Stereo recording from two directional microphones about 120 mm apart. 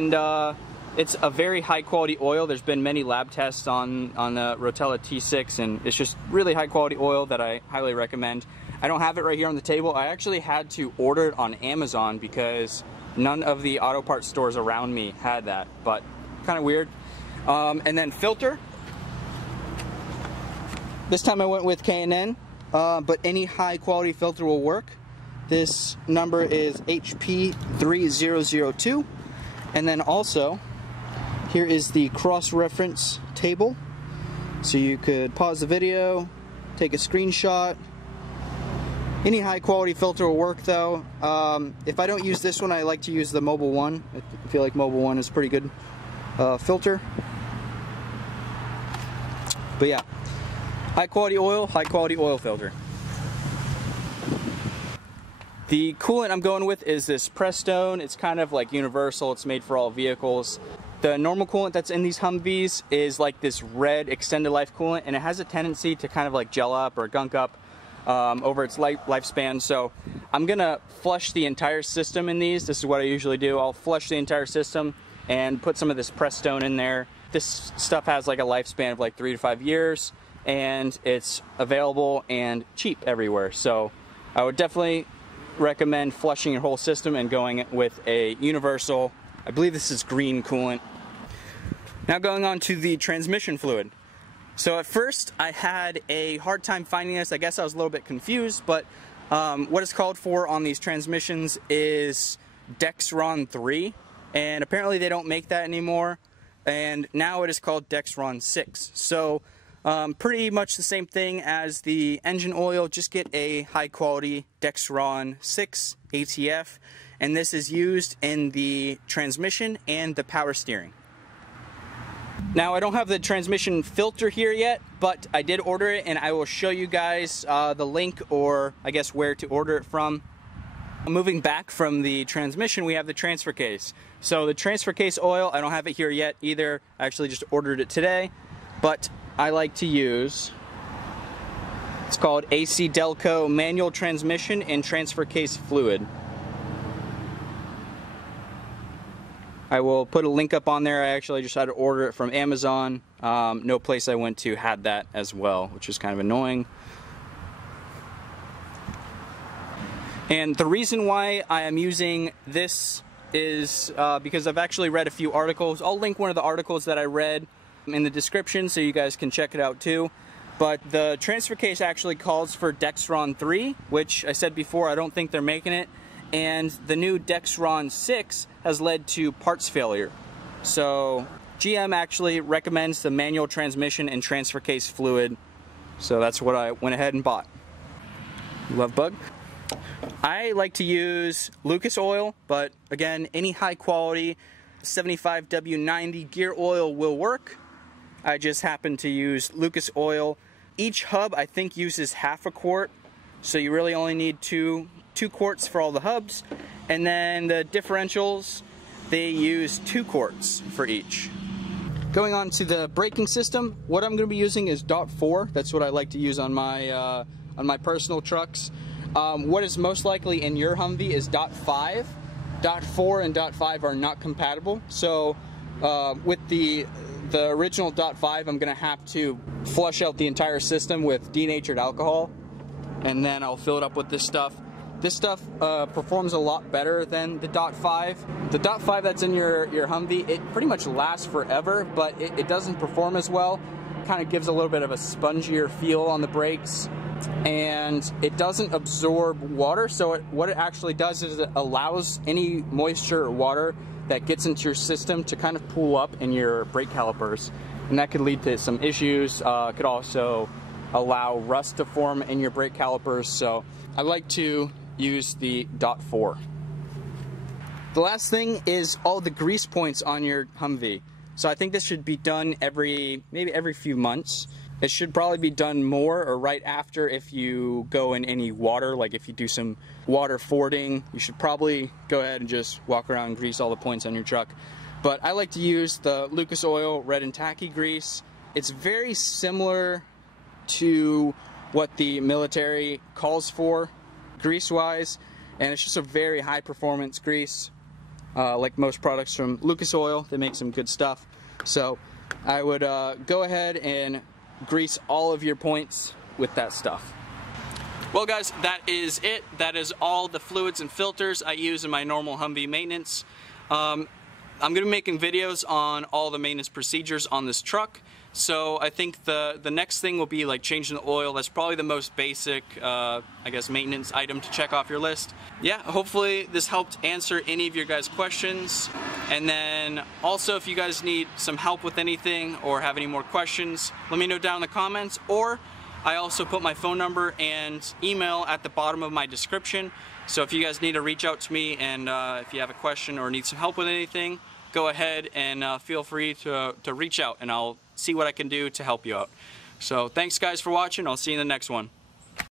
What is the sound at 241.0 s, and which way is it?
Speech, 30° left (ahead or behind).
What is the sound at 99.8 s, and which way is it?
Speech, 25° right (ahead or behind).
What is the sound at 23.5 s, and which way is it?
Speech, 30° left (ahead or behind).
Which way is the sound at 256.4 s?
40° left (ahead or behind).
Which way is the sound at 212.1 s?
30° left (ahead or behind).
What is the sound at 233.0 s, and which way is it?
Speech, 40° left (ahead or behind).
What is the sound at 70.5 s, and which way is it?
Speech, centre (ahead or behind).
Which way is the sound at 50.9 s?
30° left (ahead or behind).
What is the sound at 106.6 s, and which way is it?
Speech, 25° right (ahead or behind).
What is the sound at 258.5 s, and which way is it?
Speech, 10° left (ahead or behind).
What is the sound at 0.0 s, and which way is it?
Speech, 10° left (ahead or behind).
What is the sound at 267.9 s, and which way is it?
Speech, 30° left (ahead or behind).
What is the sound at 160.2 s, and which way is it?
Speech, 10° right (ahead or behind).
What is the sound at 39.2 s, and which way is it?
Speech, 35° left (ahead or behind).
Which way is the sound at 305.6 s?
20° left (ahead or behind).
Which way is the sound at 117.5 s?
25° right (ahead or behind).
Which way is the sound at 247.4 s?
20° left (ahead or behind).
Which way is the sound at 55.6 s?
15° right (ahead or behind).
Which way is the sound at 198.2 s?
20° right (ahead or behind).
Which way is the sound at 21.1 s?
35° left (ahead or behind).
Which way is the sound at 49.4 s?
30° left (ahead or behind).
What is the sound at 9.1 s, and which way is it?
Speech, 35° left (ahead or behind).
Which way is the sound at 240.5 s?
45° left (ahead or behind).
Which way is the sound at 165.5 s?
15° right (ahead or behind).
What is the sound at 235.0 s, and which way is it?
Speech, 35° left (ahead or behind).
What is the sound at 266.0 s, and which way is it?
Speech, 15° left (ahead or behind).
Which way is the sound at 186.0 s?
5° right (ahead or behind).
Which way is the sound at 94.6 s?
25° right (ahead or behind).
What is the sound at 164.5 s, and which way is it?
Speech, 5° right (ahead or behind).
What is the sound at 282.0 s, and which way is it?
Speech, 30° left (ahead or behind).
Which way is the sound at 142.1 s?
5° left (ahead or behind).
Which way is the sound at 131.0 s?
15° right (ahead or behind).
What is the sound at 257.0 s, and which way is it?
Speech, 15° left (ahead or behind).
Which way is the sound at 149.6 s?
5° left (ahead or behind).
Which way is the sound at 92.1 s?
15° right (ahead or behind).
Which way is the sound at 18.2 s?
10° left (ahead or behind).